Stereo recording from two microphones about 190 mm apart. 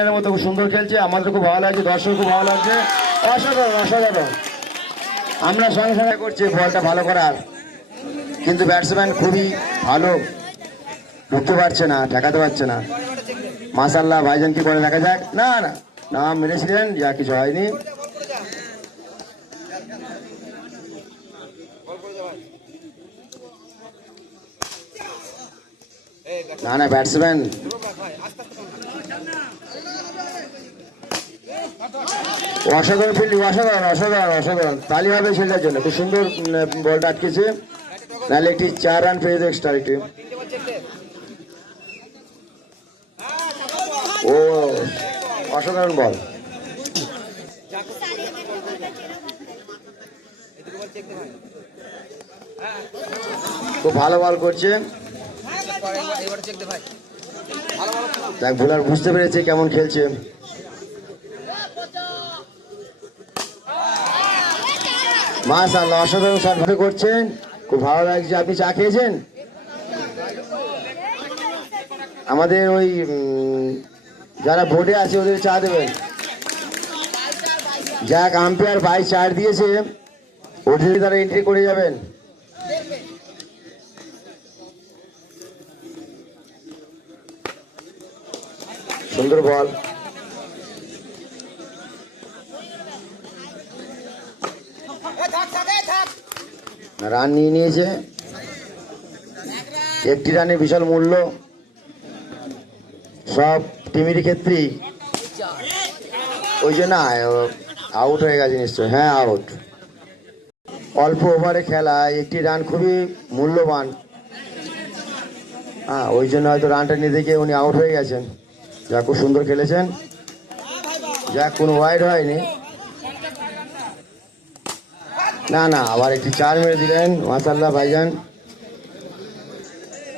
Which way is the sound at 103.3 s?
20° left (ahead or behind).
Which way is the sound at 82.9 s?
60° left (ahead or behind).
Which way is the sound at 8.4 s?
20° left (ahead or behind).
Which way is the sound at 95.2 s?
55° left (ahead or behind).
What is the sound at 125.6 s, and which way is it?
Speech, 25° left (ahead or behind).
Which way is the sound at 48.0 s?
35° left (ahead or behind).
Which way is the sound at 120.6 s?
30° left (ahead or behind).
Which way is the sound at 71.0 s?
40° left (ahead or behind).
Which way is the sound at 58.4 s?
20° left (ahead or behind).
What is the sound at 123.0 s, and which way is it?
Chatter, 55° right (ahead or behind).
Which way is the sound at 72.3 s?
20° left (ahead or behind).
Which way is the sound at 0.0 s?
25° left (ahead or behind).